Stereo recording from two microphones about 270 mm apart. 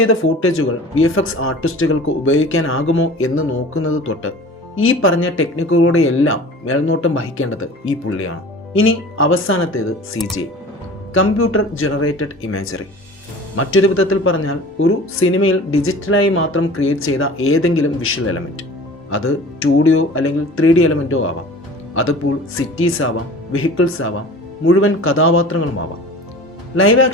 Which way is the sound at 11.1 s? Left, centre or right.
Left.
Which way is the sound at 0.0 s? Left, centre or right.
Left.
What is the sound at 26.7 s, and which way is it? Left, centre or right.
Speech, left.